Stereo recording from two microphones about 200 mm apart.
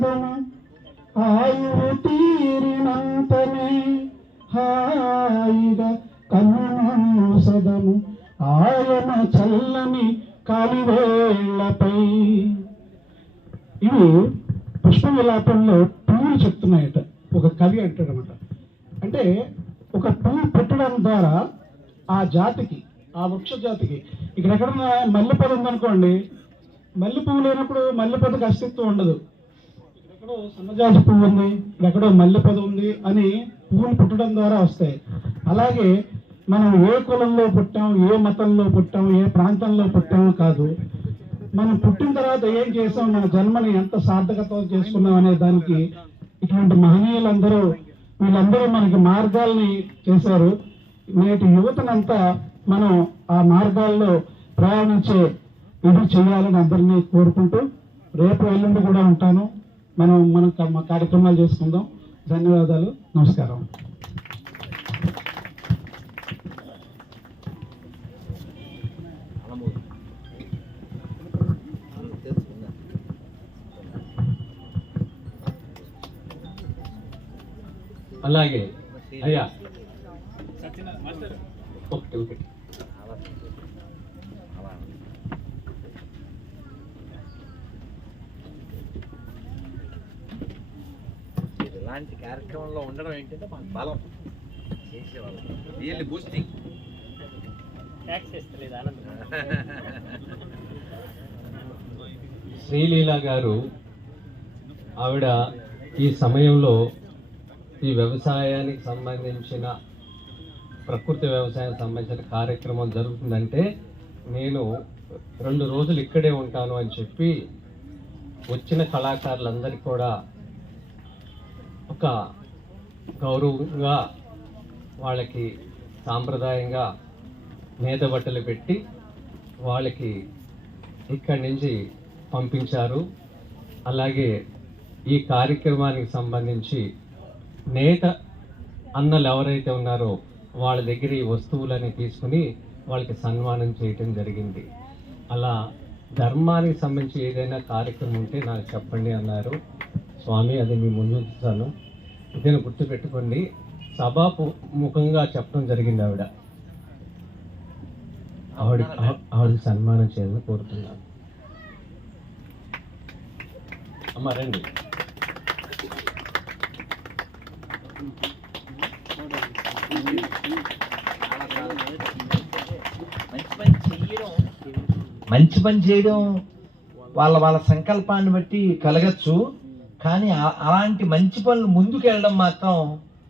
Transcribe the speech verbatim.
ఆయువు తీరినంతనే హాయిగా కన్నుసదము ఆయన చల్లని కాలివేళ్లపై. ఇవి పుష్ప విలాపంలో పువ్వులు చెప్తున్నాయట. ఒక కవి అంటాడనమాట. అంటే ఒక పువ్వు పెట్టడం ద్వారా ఆ జాతికి, ఆ వృక్ష జాతికి, ఇక్కడ ఎక్కడన్నా మల్లెపొద ఉందనుకోండి, మల్లె పువ్వు లేనప్పుడు మల్లెపొదకి అస్తిత్వం ఉండదు. ఇక్కడెక్కడో సన్నజాజి పువ్వు ఉంది, ఇక్కడెక్కడో మల్లెపొద ఉంది అని పువ్వులు పుట్టడం ద్వారా వస్తాయి. అలాగే మనం ఏ కులంలో పుట్టాం, ఏ మతంలో పుట్టాం, ఏ ప్రాంతంలో పుట్టామో కాదు, మనం పుట్టిన తర్వాత ఏం చేసాం, మన జన్మని ఎంత సార్థకత చేసుకున్నాం అనే దానికి ఇటువంటి మహనీయులందరూ వీళ్ళందరూ మనకి మార్గాల్ని చేశారు. నేటి యువతనంతా మనం ఆ మార్గాల్లో ప్రయాణించే ఇది చేయాలని అందరినీ కోరుకుంటూ రేపు ఎల్లుండి కూడా ఉంటాను. మనం మనం కార్యక్రమాలు చేసుకుందాం. ధన్యవాదాలు. నమస్కారం. అలాగే అయ్యా ఓకే ఓకే ఇలాంటి కార్యక్రమంలో ఉండడం ఏంటంటే మాకు బలం చేసేవాళ్ళం, రియల్లీ బూస్టింగ్. శ్రీలీల గారు ఆవిడ ఈ సమయంలో ఈ వ్యవసాయానికి సంబంధించిన ప్రకృతి వ్యవసాయానికి సంబంధించిన కార్యక్రమం జరుగుతుందంటే నేను రెండు రోజులు ఇక్కడే ఉంటాను అని చెప్పి వచ్చిన కళాకారులందరికీ కూడా ఒక గౌరవంగా వాళ్ళకి సాంప్రదాయంగా నేత బట్టలు పెట్టి వాళ్ళకి ఇక్కడి నుంచి పంపించారు. అలాగే ఈ కార్యక్రమానికి సంబంధించి నేత అన్నలు ఎవరైతే ఉన్నారో వాళ్ళ దగ్గర ఈ వస్తువులని తీసుకుని వాళ్ళకి సన్మానం చేయటం జరిగింది. అలా ధర్మానికి సంబంధించి ఏదైనా కార్యక్రమం ఉంటే నాకు చెప్పండి అన్నారు. స్వామి అది మీ ముందు ఉంచుతాను, ఇదేనా గుర్తుపెట్టుకోండి. సభా ముఖంగా చెప్పడం జరిగింది. ఆవిడ ఆవిడ ఆవిడకి సన్మానం చేయాలని కోరుతున్నాను. అమ్మ రండి. మంచి పని చేయడం వాళ్ళ వాళ్ళ సంకల్పాన్ని బట్టి కలగచ్చు, కానీ అలాంటి మంచి పనులు ముందుకు వెళ్ళడం మాత్రం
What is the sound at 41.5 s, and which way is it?
A man's voice, 5° right (ahead or behind).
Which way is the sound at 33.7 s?
5° right (ahead or behind).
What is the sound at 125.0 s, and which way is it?
A man's voice, 5° right (ahead or behind).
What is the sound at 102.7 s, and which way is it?
A man's voice, 20° right (ahead or behind).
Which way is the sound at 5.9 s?
40° left (ahead or behind).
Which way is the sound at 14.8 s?
Centre (ahead or behind).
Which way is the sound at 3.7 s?
40° left (ahead or behind).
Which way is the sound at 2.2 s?
40° left (ahead or behind).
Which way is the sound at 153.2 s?
15° right (ahead or behind).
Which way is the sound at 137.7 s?
5° right (ahead or behind).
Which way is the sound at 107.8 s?
15° right (ahead or behind).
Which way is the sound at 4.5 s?
5° left (ahead or behind).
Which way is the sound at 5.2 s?
20° left (ahead or behind).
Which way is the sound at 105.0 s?
15° right (ahead or behind).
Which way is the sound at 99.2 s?
5° right (ahead or behind).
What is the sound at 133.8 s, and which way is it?
Speech, 5° right (ahead or behind).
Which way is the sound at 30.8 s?
5° right (ahead or behind).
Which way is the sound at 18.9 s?
5° right (ahead or behind).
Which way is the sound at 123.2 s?
5° right (ahead or behind).